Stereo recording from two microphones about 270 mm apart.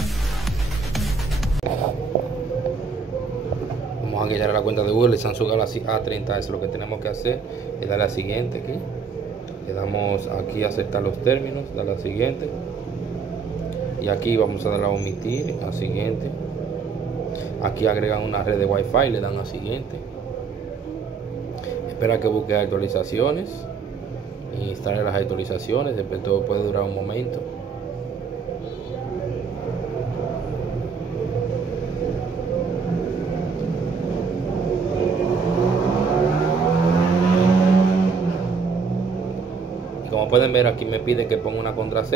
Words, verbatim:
Vamos a guiar a la cuenta de Google, el Samsung Galaxy A treinta S. Lo que tenemos que hacer es darle a siguiente aquí. Le damos aquí a aceptar los términos, darle a siguiente. Y aquí vamos a darle a omitir, a siguiente. Aquí agregan una red de Wi-Fi, le dan a siguiente. Espera que busque actualizaciones. Instale las actualizaciones, después todo puede durar un momento. Como pueden ver, aquí me pide que ponga una contraseña.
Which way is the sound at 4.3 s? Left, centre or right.
Left.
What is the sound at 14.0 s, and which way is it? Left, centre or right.
Speech, centre.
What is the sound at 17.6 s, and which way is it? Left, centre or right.
Speech, centre.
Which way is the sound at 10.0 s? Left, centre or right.
Centre.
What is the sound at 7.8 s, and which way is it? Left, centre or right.
Speech, centre.